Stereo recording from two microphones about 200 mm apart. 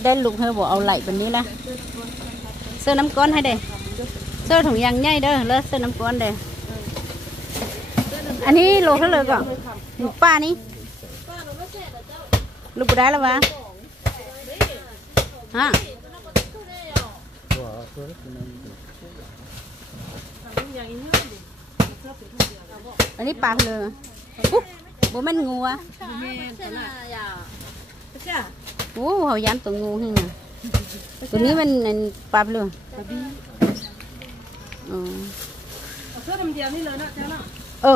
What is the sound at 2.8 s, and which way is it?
Speech, 5° right (ahead or behind).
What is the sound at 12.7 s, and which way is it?
Speech, 25° right (ahead or behind).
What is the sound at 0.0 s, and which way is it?
Speech, 15° right (ahead or behind).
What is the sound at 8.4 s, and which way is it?
Speech, 15° right (ahead or behind).